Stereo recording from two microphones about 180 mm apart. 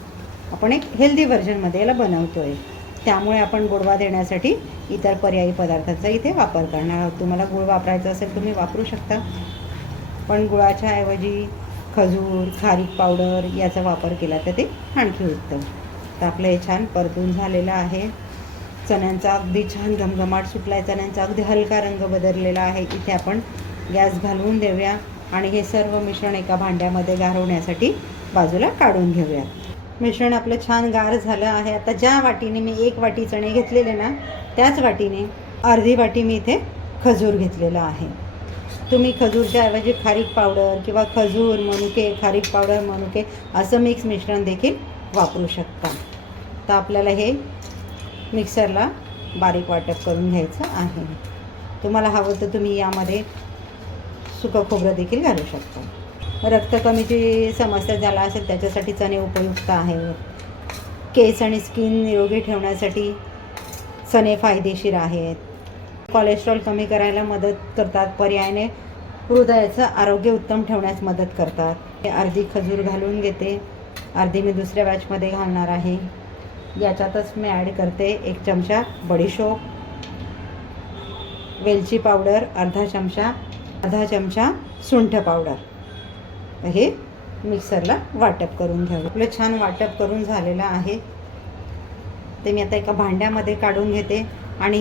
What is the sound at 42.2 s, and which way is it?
A woman's voice, 50° left (ahead or behind).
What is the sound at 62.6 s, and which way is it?
A woman's voice, 50° left (ahead or behind).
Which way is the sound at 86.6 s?
45° left (ahead or behind).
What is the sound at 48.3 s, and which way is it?
A woman's voice, 50° left (ahead or behind).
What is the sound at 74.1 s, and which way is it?
A woman's voice, 55° left (ahead or behind).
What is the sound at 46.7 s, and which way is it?
A woman's voice, 50° left (ahead or behind).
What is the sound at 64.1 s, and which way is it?
A woman's voice, 45° left (ahead or behind).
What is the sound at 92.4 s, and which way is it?
A woman's voice, 50° left (ahead or behind).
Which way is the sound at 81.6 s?
50° left (ahead or behind).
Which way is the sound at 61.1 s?
50° left (ahead or behind).